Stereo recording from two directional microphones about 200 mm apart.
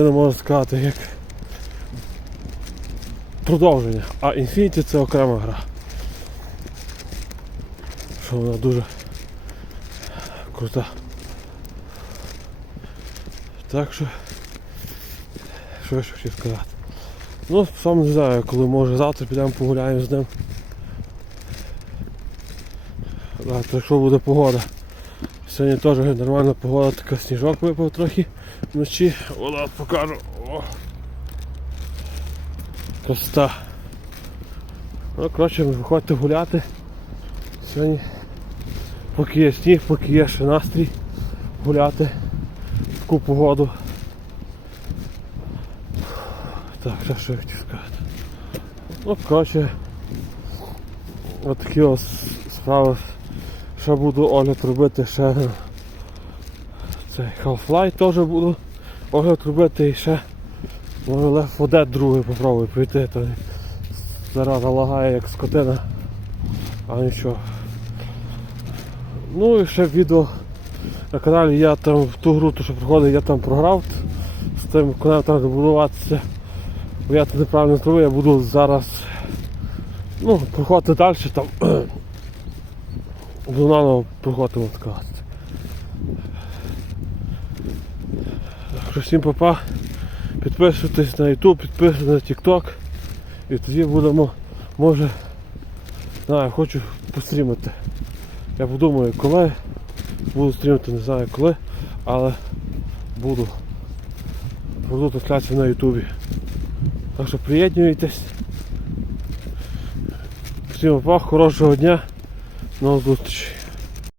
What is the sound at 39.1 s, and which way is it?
Speech, 10° right (ahead or behind).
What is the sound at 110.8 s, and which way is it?
Speech, 10° right (ahead or behind).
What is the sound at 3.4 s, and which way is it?
Speech, 5° right (ahead or behind).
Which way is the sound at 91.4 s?
10° right (ahead or behind).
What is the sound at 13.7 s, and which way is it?
Speech, centre (ahead or behind).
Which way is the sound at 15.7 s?
5° right (ahead or behind).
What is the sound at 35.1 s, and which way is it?
Speech, 5° right (ahead or behind).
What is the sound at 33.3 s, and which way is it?
Speech, centre (ahead or behind).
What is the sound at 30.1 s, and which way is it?
Speech, 10° right (ahead or behind).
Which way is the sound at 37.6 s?
20° right (ahead or behind).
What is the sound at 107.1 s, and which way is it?
Speech, 10° right (ahead or behind).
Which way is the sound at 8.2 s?
10° right (ahead or behind).